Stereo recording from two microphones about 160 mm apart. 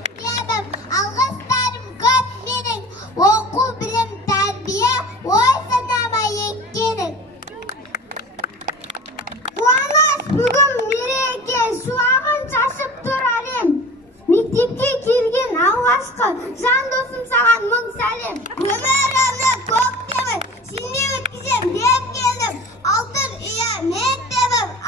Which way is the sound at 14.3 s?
15° left (ahead or behind).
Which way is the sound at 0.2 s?
20° left (ahead or behind).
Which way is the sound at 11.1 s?
15° left (ahead or behind).